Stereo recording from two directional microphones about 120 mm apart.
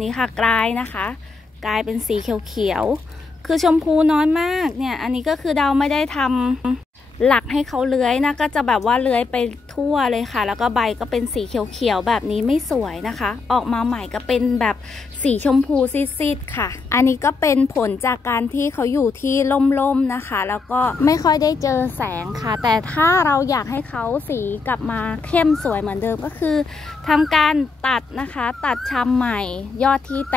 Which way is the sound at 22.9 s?
20° left (ahead or behind).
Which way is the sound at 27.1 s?
Centre (ahead or behind).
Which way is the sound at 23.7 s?
15° left (ahead or behind).